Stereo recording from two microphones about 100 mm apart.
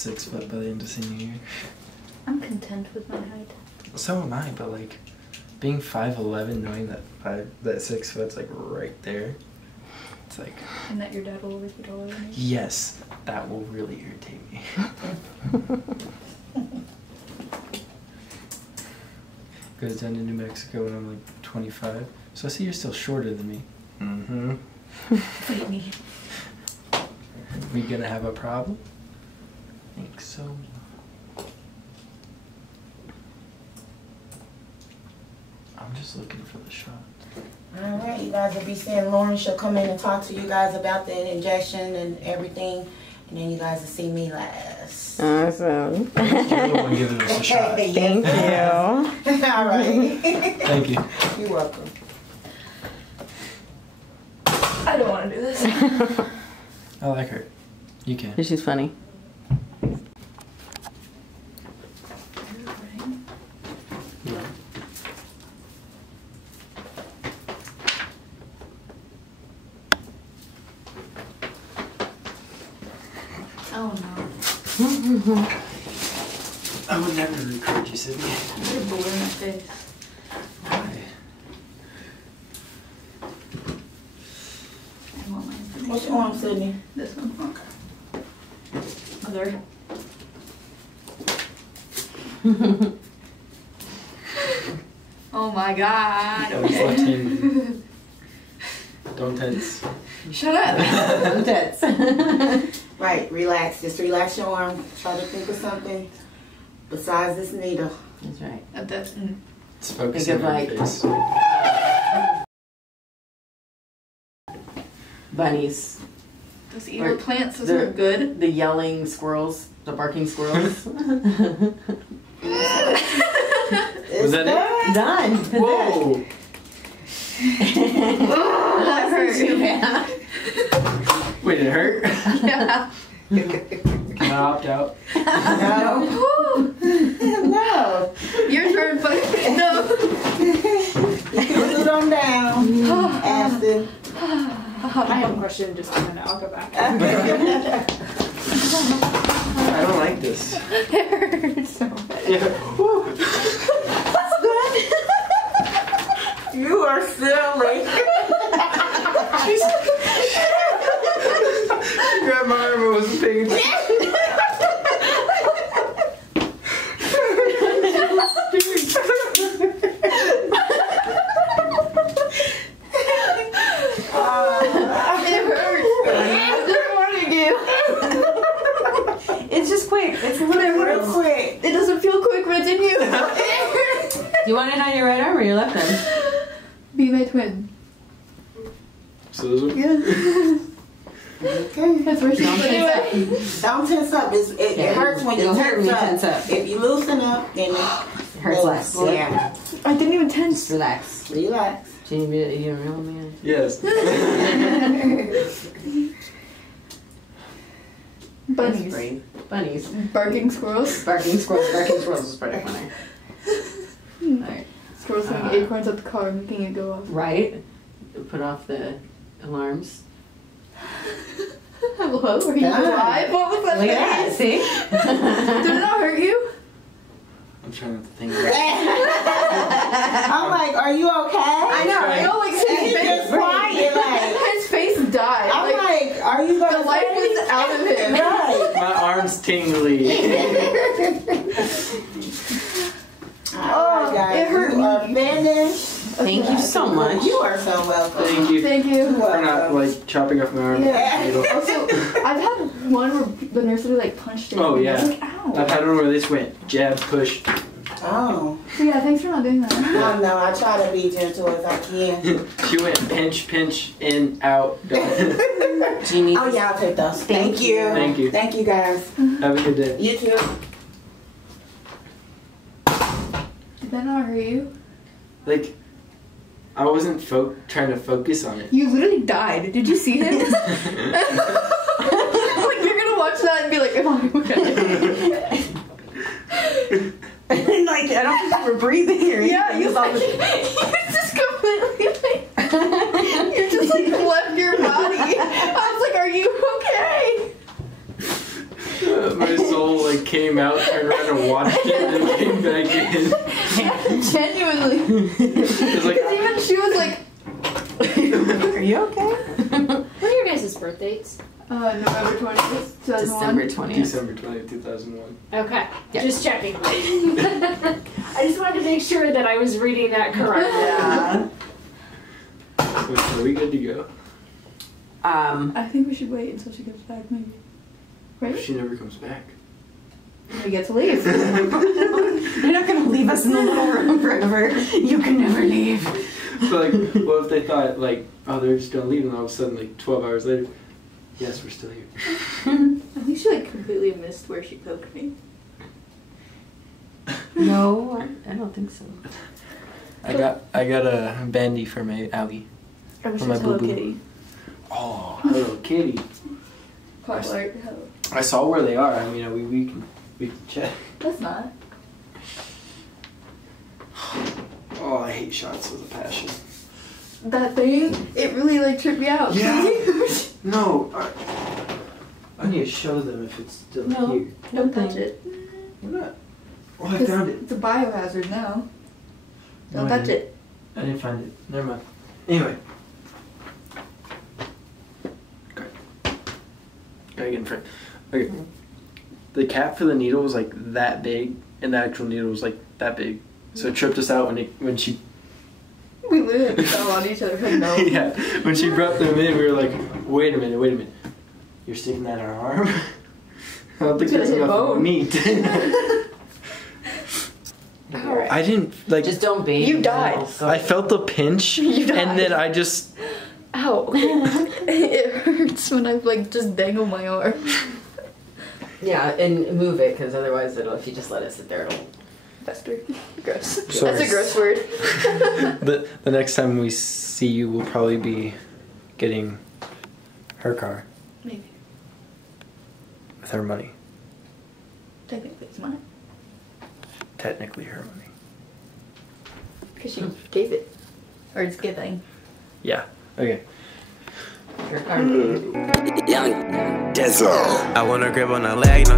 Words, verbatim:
Six foot by the end of senior year. I'm content with my height. So am I, but like being five eleven, knowing that five that six foot's like right there, it's like. And that your dad will always be taller than you. Yes, that will really irritate me. Goes down to New Mexico when I'm like twenty-five, so I see you're still shorter than me. Mm-hmm. Fight me. We gonna have a problem? I think so. I'm just looking for the shot. Alright, you guys will be seeing Lauren. She'll come in and talk to you guys about the injection and everything. And then you guys will see me last. Awesome. You're the one giving us a shot. Thank you. Alright. Thank you. You're welcome. I don't want to do this. I like her. You can. She's funny. Yeah. Oh no. I would never record you, Sydney. I put a bullet in my face. Why? I want my information. What's your arm, Sydney? This one. Okay. Mother. Oh my god. Okay. Don't tense. Shut up. Don't tense. Right, relax. Just relax your arm. Try to think of something besides this needle. That's right. Uh, that's, mm. It's focusing on your face. Bunnies. Those evil plants, those are good. The yelling squirrels, the barking squirrels. Was that it? Done. Whoa. Oh, that hurt you, man. Wait, it hurt? Yeah. Can I opt out? No. No. Your turn, fucking. No. Put it on down, Aston. I have a question, just a minute. I'll go back. I don't like this. It hurts so bad. Yeah. Woo. That's good. You are silly. She grabbed my arm and wasn't paying attention. It's just quick. It's a little real quick. It doesn't feel quick, but it's in you. Do you want it on your right arm or your left arm? Be my twin. So this one? Yeah. Okay. That's where she's don't tense up. Don't tense up. It's, it, yeah, it hurts when you tense, hurt up. tense up. If you loosen up, then it hurts less. Yeah. I didn't even tense. Just relax. Relax. Do you need me to reel me in? Yes. Bunnies. Bunnies. Barking squirrels. Barking squirrels. Barking squirrels is pretty funny. Alright. Squirrels throwing uh, acorns at the car, making it go off. Right. Put off the alarms. Hello? Were you alive? What was that? Look at that. See? Did it not hurt you? I'm trying to think. I'm like, are you okay? I know. I know. Like his face, quiet, like his face died. I'm like, like are you gonna? The life was out of him. Right. My arm's tingly. Oh, guys, it hurt. You are finished. Thank you so much. You are so welcome. Thank you. Thank you for not like chopping off my arm. Yeah. Also, I've had one where the nurse would like punched it. Oh yeah. Like, ow. I've had one where this went jab, push. Oh. Yeah. Thanks for not doing that. Oh no, I try to be gentle as I can. She went pinch, pinch, in, out. Do you need oh yeah, I'll take those. Thank, Thank you. you. Thank you. Thank you guys. Have a good day. You too. Did that not hurt you? Like. I wasn't fo trying to focus on it. You literally died. Did you see him? Like, you're gonna watch that and be like, am I okay? Like, I don't think you were breathing here. Yeah, you like, you're just completely like, you just like left your body. I was like, are you okay? Uh, my soul like came out, turned around and watched it, and then came back in. Genuinely. Because like, even she was like, are you okay? What are your guys' birth dates? Uh, November twentieth, two thousand one. December twentieth. December twentieth, two thousand one. Okay. Yep. Just checking. I just wanted to make sure that I was reading that correctly. Yeah. Are we good to go? Um, I think we should wait until she gets back, maybe. Right? If she never comes back. We get to leave. You're not gonna leave us in the little room forever. You can never leave. But like, what if they thought like, oh, they're just gonna leave, and all of a sudden, like twelve hours later, yes, we're still here. I think she like completely missed where she poked me. No, I, I don't think so. I got I got a bandy for my owie. I wish it was Hello Kitty. Oh, Hello Kitty. I, I saw where they are. I mean, we we can we can check. That's not. Oh, I hate shots with a passion. That thing, it really like tripped me out. Yeah. No, I, I need to show them if it's still no, here. Don't touch it. Why not? Oh, I found it. It's a biohazard now. Don't no, touch it. I didn't find it. Never mind. Anyway. Gotta get in front. Okay. The cap for the needle was like that big, and the actual needle was like that big. So it tripped us out when it when she. We literally fell on each other. No. Yeah. When she brought them in, we were like, "Wait a minute, wait a minute. You're sticking that in our arm? I don't think there's enough meat." Right. I didn't like. Just don't be. You died. So I felt the pinch, you died. And then I just. Ow. It hurts when I like just dangle my arm. Yeah, and move it, because otherwise it'll, if you just let it sit there, it'll fester. Gross. So that's a gross word. the, the next time we see you, we'll probably be getting her car. Maybe. With her money. Technically it's mine. Technically her money. Because she gave it. Or it's giving. Yeah. Okay. Young Dezo. I wanna grip on a leg. No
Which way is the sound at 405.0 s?
5° left (ahead or behind).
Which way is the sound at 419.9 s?
45° right (ahead or behind).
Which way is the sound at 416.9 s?
15° left (ahead or behind).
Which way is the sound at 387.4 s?
5° left (ahead or behind).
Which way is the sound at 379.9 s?
25° left (ahead or behind).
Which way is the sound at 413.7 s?
15° left (ahead or behind).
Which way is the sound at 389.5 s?
10° left (ahead or behind).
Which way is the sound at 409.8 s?
10° left (ahead or behind).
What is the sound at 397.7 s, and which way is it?
Speech, 5° left (ahead or behind).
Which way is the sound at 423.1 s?
Centre (ahead or behind).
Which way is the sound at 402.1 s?
5° right (ahead or behind).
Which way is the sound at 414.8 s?
25° left (ahead or behind).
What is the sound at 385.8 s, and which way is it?
Tick-tock, 10° left (ahead or behind).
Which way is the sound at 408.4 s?
Centre (ahead or behind).